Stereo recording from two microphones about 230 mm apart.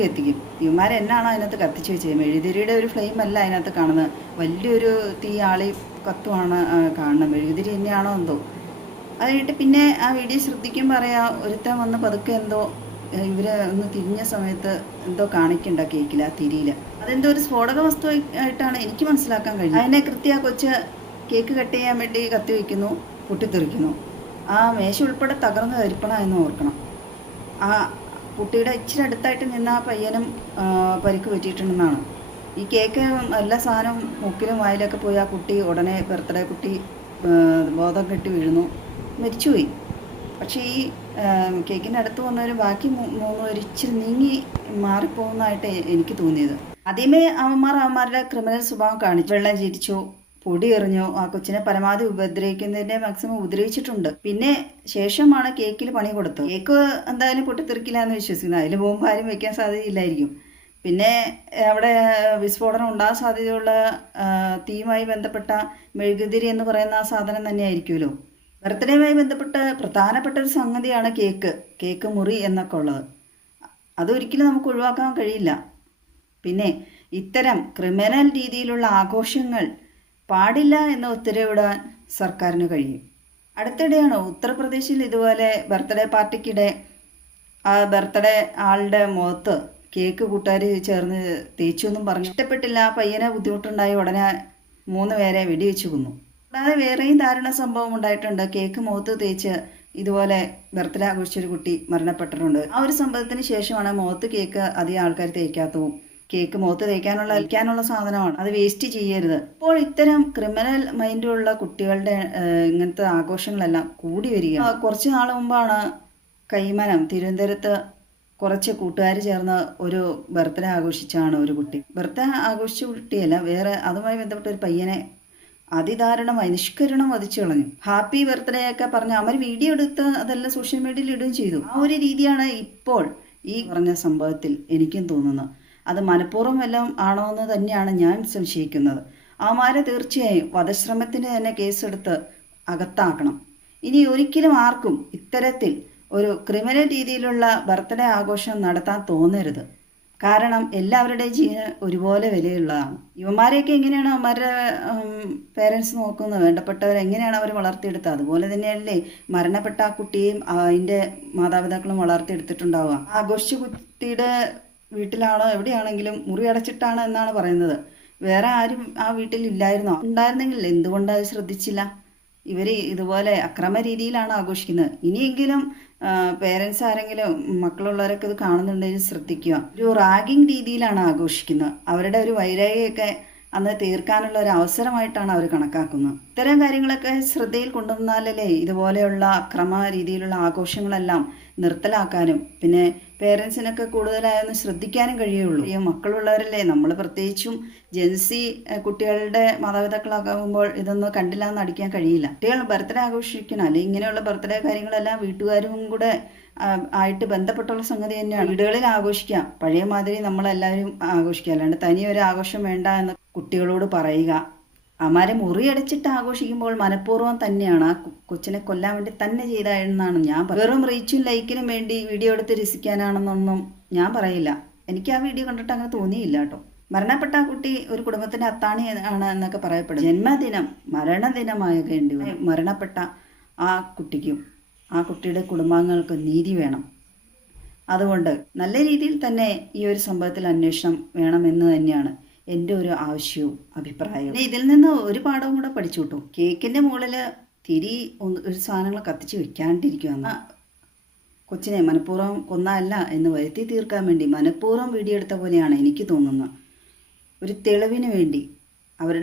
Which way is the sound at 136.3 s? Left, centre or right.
Centre.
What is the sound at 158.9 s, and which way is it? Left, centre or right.
A woman's voice, right.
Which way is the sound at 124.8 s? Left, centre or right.
Right.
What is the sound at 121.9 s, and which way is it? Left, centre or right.
Speech, right.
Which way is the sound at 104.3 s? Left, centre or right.
Right.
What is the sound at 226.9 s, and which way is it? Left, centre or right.
A woman's voice, right.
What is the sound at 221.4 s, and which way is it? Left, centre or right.
A woman's voice, right.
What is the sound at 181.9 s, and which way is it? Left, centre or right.
Speech, right.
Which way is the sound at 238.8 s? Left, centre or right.
Centre.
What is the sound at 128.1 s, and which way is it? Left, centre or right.
Speech, right.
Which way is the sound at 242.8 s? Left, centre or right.
Right.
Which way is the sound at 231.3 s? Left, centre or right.
Centre.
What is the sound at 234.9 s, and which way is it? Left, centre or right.
A woman's voice, right.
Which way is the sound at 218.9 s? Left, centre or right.
Centre.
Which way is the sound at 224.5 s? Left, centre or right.
Right.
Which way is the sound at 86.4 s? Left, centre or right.
Centre.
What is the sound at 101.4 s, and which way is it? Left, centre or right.
A woman's voice, right.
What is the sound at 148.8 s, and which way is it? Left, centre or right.
Speech, centre.